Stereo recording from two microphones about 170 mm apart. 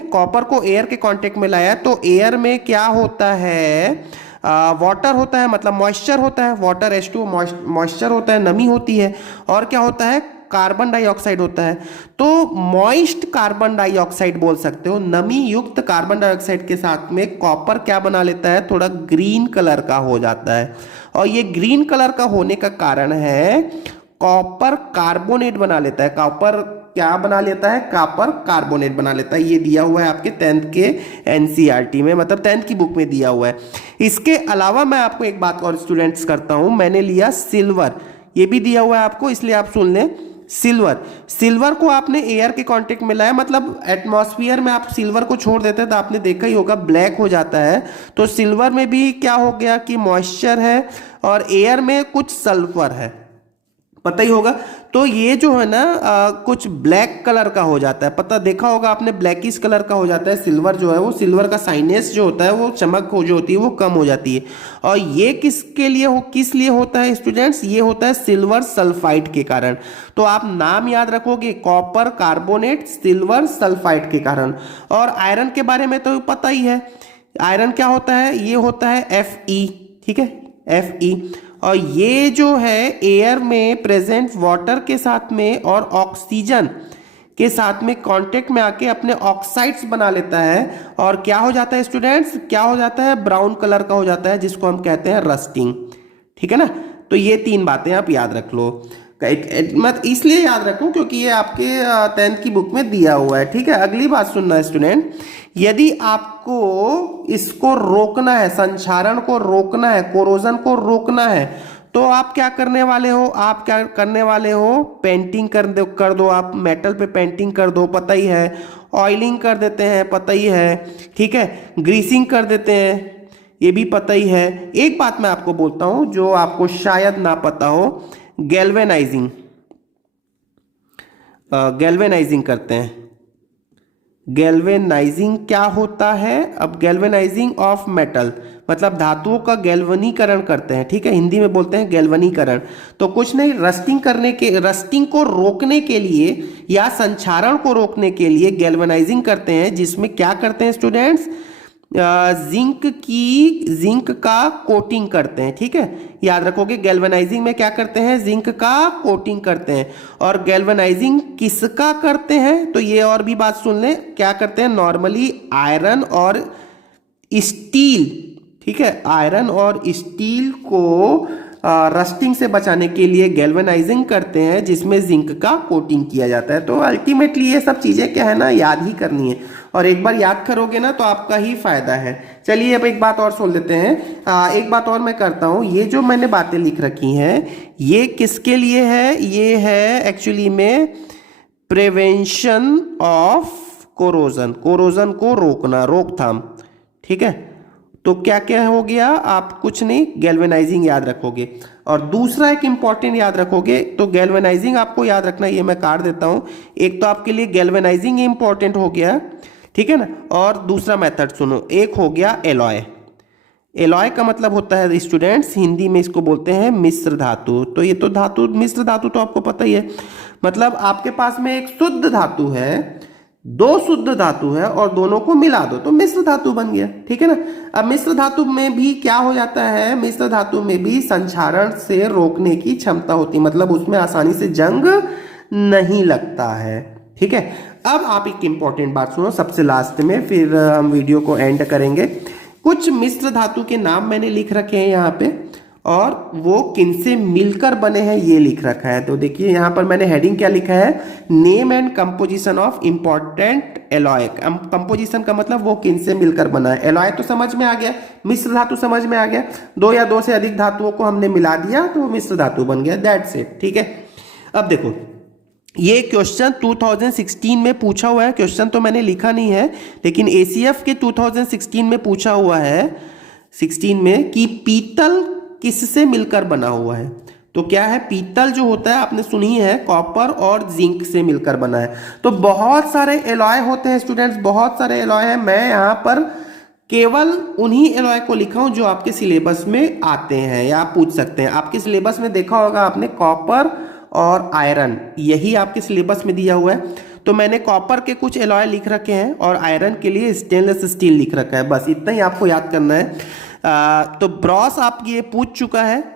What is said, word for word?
Copper को air के contact में लाया तो एयर में क्या होता है, वाटर होता है, मतलब मॉइस्चर होता है, वाटर एच टू मॉइस्चर होता है, नमी होती है, और क्या होता है, कार्बन डाइऑक्साइड होता है। तो मॉइस्ट कार्बन डाइऑक्साइड बोल सकते हो, नमी युक्त कार्बन डाइऑक्साइड के साथ में कॉपर क्या बना लेता है, थोड़ा ग्रीन कलर का हो जाता है। और ये ग्रीन कलर का होने का कारण है कॉपर कार्बोनेट बना लेता है। कॉपर क्या बना लेता है, कॉपर कार्बोनेट बना लेता है। ये दिया हुआ है आपके टेंथ के एनसीईआरटी में, मतलब टेंथ की बुक में दिया हुआ है। इसके अलावा मैं आपको एक बात और स्टूडेंट्स करता हूं, मैंने लिया सिल्वर, ये भी दिया हुआ है आपको, इसलिए आप सुन लें। सिल्वर सिल्वर को आपने एयर के कांटेक्ट में लाया, मतलब एटमॉस्फेयर में आप सिल्वर को छोड़ देते हैं तो आपने देखा ही होगा ब्लैक हो जाता है। तो सिल्वर में भी क्या हो गया कि मॉइस्चर है और एयर में कुछ सल्फर है, पता ही होगा। तो ये जो है ना आ, कुछ ब्लैक कलर का हो जाता है, पता देखा होगा आपने, ब्लैकिश कलर का हो जाता है सिल्वर जो है वो। सिल्वर का साइनेस जो होता है वो चमक हो जो होती है वो कम हो जाती है। और ये किसके लिए हो, किस लिए होता है स्टूडेंट्स, ये होता है सिल्वर सल्फाइड के कारण। तो आप नाम याद रखोगे, कॉपर कार्बोनेट सिल्वर सल्फाइड के कारण। और आयरन के बारे में तो पता ही है, आयरन क्या होता है, ये होता है एफ ई, ठीक है, एफ ई। और ये जो है एयर में प्रेजेंट वाटर के साथ में और ऑक्सीजन के साथ में कांटेक्ट में आके अपने ऑक्साइड्स बना लेता है और क्या हो जाता है स्टूडेंट्स, क्या हो जाता है, ब्राउन कलर का हो जाता है, जिसको हम कहते हैं रस्टिंग, ठीक है ना। तो ये तीन बातें आप याद रख लो, मत इसलिए याद रखो क्योंकि ये आपके टेंथ की बुक में दिया हुआ है, ठीक है। अगली बात सुनना स्टूडेंट, यदि आपको इसको रोकना है, संक्षारण को रोकना है, कोरोजन को रोकना है, तो आप क्या करने वाले हो, आप क्या करने वाले हो, पेंटिंग कर दो कर दो आप मेटल पे पेंटिंग कर दो, पता ही है। ऑयलिंग कर देते हैं, पता ही है, ठीक है। ग्रीसिंग कर देते हैं, ये भी पता ही है। एक बात मैं आपको बोलता हूं जो आपको शायद ना पता हो, गैल्वेनाइजिंग, गैल्वेनाइजिंग करते हैं। गैल्वेनाइजिंग क्या होता है, अब गैल्वेनाइजिंग ऑफ मेटल मतलब धातुओं का गैल्वनीकरण करते हैं, ठीक है, हिंदी में बोलते हैं गैल्वनीकरण। तो कुछ नहीं, रस्टिंग करने के, रस्टिंग को रोकने के लिए या संक्षारण को रोकने के लिए गैल्वेनाइजिंग करते हैं, जिसमें क्या करते हैं स्टूडेंट्स, जिंक की जिंक का कोटिंग करते हैं, ठीक है। याद रखोगे गैल्वेनाइजिंग में क्या करते हैं, जिंक का कोटिंग करते हैं। और गैल्वेनाइजिंग किसका करते हैं, तो ये और भी बात सुन लें, क्या करते हैं, नॉर्मली आयरन और स्टील, ठीक है, आयरन और स्टील को रस्टिंग से बचाने के लिए गैल्वेनाइजिंग करते हैं, जिसमें जिंक का कोटिंग किया जाता है। तो अल्टीमेटली ये सब चीज़ें क्या है ना, याद ही करनी है, और एक बार याद करोगे ना तो आपका ही फायदा है। चलिए अब एक बात और सुन लेते हैं, आ, एक बात और मैं करता हूँ, ये जो मैंने बातें लिख रखी हैं ये किसके लिए है, ये है एक्चुअली में प्रिवेंशन ऑफ कोरोजन, कोरोजन को रोकना, रोकथाम, ठीक है। तो क्या क्या हो गया, आप कुछ नहीं, गैल्वेनाइजिंग याद रखोगे, और दूसरा एक इंपॉर्टेंट याद रखोगे। तो गैल्वेनाइजिंग आपको याद रखना, ये मैं काट देता हूं, एक तो आपके लिए गैल्वेनाइजिंग इंपॉर्टेंट हो गया, ठीक है ना, और दूसरा मेथड सुनो, एक हो गया एलॉय। एलॉय का मतलब होता है स्टूडेंट्स, हिंदी में इसको बोलते हैं मिश्र धातु। तो ये तो धातु, मिश्र धातु तो आपको पता ही है, मतलब आपके पास में एक शुद्ध धातु है, दो शुद्ध धातु है, और दोनों को मिला दो तो मिश्र धातु बन गया, ठीक है ना। अब मिश्र धातु में भी क्या हो जाता है, मिश्र धातु में भी संक्षारण से रोकने की क्षमता होती है, मतलब उसमें आसानी से जंग नहीं लगता है, ठीक है। अब आप एक इंपॉर्टेंट बात सुनो सबसे लास्ट में, फिर हम वीडियो को एंड करेंगे। कुछ मिश्र धातु के नाम मैंने लिख रखे हैं यहाँ पे, और वो किनसे मिलकर बने हैं ये लिख रखा है। तो देखिए यहाँ पर मैंने हेडिंग क्या लिखा है, name and composition of important alloy. Composition का मतलब वो किनसे मिलकर बना है, एलॉय तो समझ में आ गया, मिश्र धातु समझ में आ गया, दो या दो से अधिक धातुओं को हमने मिला दिया तो मिश्र धातु बन गया, दैट्स इट, ठीक है। अब देखो ये क्वेश्चन दो हज़ार सोलह में पूछा हुआ है, क्वेश्चन तो मैंने लिखा नहीं है, लेकिन एसीएफ के दो हज़ार सोलह में पूछा हुआ है, सोलह में, कि पीतल किससे मिलकर बना हुआ है। तो क्या है, पीतल जो होता है आपने सुनी है कॉपर और जिंक से मिलकर बना है। तो बहुत सारे एलॉय होते हैं स्टूडेंट्स, बहुत सारे एलॉय हैं, मैं यहाँ पर केवल उन्हीं एलॉय को लिखा हूं जो आपके सिलेबस में आते हैं या आप पूछ सकते हैं। आपके सिलेबस में देखा होगा आपने कॉपर और आयरन, यही आपके सिलेबस में दिया हुआ है। तो मैंने कॉपर के कुछ एलॉय लिख रखे हैं और आयरन के लिए स्टेनलेस स्टील लिख रखा है, बस इतना ही आपको याद करना है। आ, तो ब्रॉस आप ये पूछ चुका है,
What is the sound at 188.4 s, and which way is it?
A man's voice, 50° right (ahead or behind).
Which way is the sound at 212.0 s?
50° right (ahead or behind).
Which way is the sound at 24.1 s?
45° right (ahead or behind).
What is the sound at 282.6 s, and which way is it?
Speech, 10° right (ahead or behind).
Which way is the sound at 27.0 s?
25° right (ahead or behind).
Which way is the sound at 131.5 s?
45° right (ahead or behind).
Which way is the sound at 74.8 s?
45° right (ahead or behind).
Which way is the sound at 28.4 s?
35° right (ahead or behind).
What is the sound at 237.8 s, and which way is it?
A woman's voice, 35° right (ahead or behind).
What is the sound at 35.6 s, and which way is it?
A man's voice, 25° right (ahead or behind).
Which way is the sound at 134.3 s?
40° right (ahead or behind).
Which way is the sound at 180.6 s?
40° right (ahead or behind).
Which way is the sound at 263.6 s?
40° right (ahead or behind).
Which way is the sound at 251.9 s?
45° right (ahead or behind).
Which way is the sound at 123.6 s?
40° right (ahead or behind).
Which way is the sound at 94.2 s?
40° right (ahead or behind).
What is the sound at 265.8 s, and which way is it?
A woman's voice, 50° right (ahead or behind).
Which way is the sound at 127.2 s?
45° right (ahead or behind).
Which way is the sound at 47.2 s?
50° right (ahead or behind).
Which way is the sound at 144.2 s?
40° right (ahead or behind).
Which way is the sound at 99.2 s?
20° right (ahead or behind).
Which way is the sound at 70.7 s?
40° right (ahead or behind).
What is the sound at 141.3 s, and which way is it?
Speech, 45° right (ahead or behind).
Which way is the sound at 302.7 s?
45° right (ahead or behind).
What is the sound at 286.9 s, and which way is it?
Speech, 30° right (ahead or behind).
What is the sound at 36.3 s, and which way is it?
A man's voice, 55° right (ahead or behind).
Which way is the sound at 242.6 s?
25° right (ahead or behind).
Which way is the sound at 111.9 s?
50° right (ahead or behind).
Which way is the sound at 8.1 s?
40° right (ahead or behind).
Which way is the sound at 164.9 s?
45° right (ahead or behind).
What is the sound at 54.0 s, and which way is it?
Speech, 25° right (ahead or behind).